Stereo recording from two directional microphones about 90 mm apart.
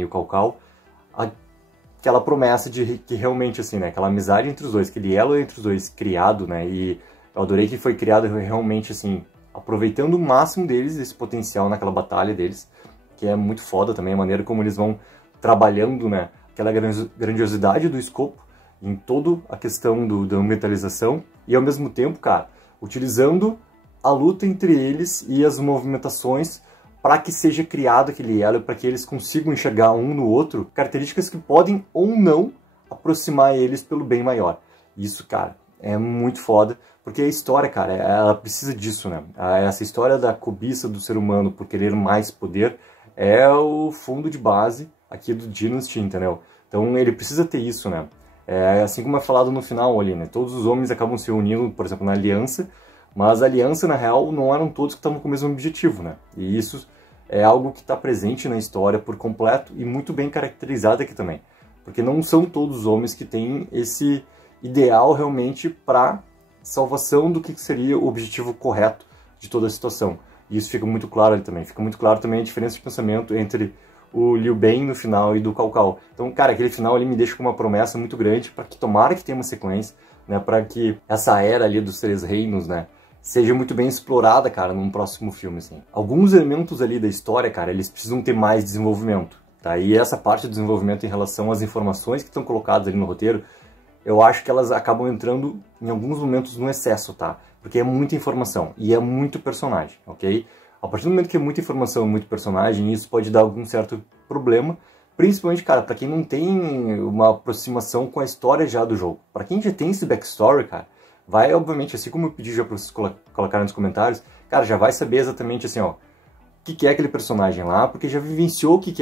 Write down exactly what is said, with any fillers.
e o Cao-Cao, aquela promessa de que realmente, assim, né, aquela amizade entre os dois, aquele elo entre os dois criado, né, e eu adorei que foi criado realmente, assim, aproveitando o máximo deles, esse potencial naquela batalha deles, que é muito foda também, a maneira como eles vão trabalhando, né, aquela grandiosidade do escopo em toda a questão do, da ambientalização, e ao mesmo tempo, cara, utilizando a luta entre eles e as movimentações para que seja criado aquele elo, para que eles consigam enxergar um no outro, características que podem ou não aproximar eles pelo bem maior. Isso, cara, é muito foda, porque a história, cara, ela precisa disso, né? Essa história da cobiça do ser humano por querer mais poder é o fundo de base aqui do Dynasty, entendeu? Então ele precisa ter isso, né? É, assim como é falado no final ali, né? Todos os homens acabam se unindo, por exemplo, na aliança, mas a aliança, na real, não eram todos que estavam com o mesmo objetivo, né? E isso é algo que está presente na história por completo e muito bem caracterizado aqui também. Porque não são todos os homens que têm esse ideal realmente para salvação do que seria o objetivo correto de toda a situação. E isso fica muito claro ali também. Fica muito claro também a diferença de pensamento entre o Liu Bang no final e do Cao-Cao. Então, cara, aquele final ali me deixa com uma promessa muito grande para que tomara que tenha uma sequência, né? Para que essa era ali dos Três Reinos, né, seja muito bem explorada, cara, num próximo filme, assim. Alguns elementos ali da história, cara, eles precisam ter mais desenvolvimento, tá? E essa parte do desenvolvimento em relação às informações que estão colocadas ali no roteiro, eu acho que elas acabam entrando em alguns momentos no excesso, tá? Porque é muita informação e é muito personagem, ok? A partir do momento que é muita informação e muito personagem, isso pode dar algum certo problema, principalmente, cara, pra quem não tem uma aproximação com a história já do jogo. Pra quem já tem esse backstory, cara, vai, obviamente, assim como eu pedi já pra vocês colocarem nos comentários, cara, já vai saber exatamente, assim, ó, o que é aquele personagem lá, porque já vivenciou o que é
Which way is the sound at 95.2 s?
35° left (ahead or behind).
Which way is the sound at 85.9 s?
30° left (ahead or behind).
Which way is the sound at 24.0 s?
35° left (ahead or behind).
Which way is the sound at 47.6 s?
35° left (ahead or behind).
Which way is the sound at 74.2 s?
30° left (ahead or behind).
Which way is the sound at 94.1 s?
30° left (ahead or behind).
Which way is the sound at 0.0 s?
30° left (ahead or behind).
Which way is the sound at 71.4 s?
35° left (ahead or behind).